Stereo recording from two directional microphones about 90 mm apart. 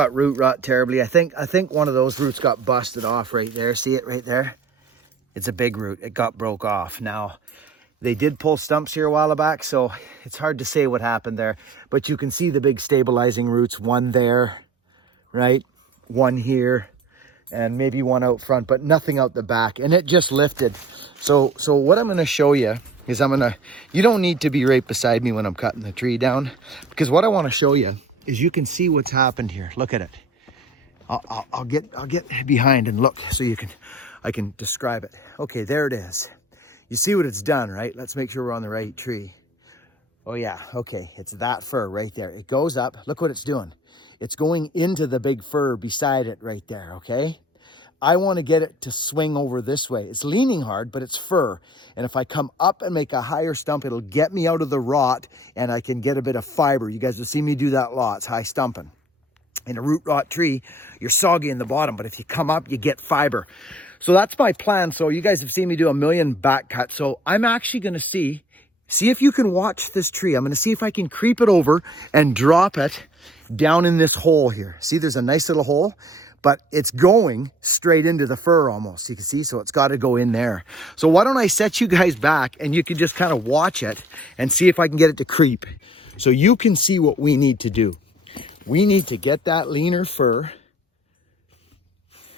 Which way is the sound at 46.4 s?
60° left (ahead or behind).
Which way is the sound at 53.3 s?
35° left (ahead or behind).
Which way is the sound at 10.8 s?
30° right (ahead or behind).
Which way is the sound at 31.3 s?
30° left (ahead or behind).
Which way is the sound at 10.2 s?
15° right (ahead or behind).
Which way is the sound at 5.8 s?
15° right (ahead or behind).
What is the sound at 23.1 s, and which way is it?
A man's voice, centre (ahead or behind).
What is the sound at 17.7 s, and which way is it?
Speech, 50° right (ahead or behind).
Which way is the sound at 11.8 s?
40° right (ahead or behind).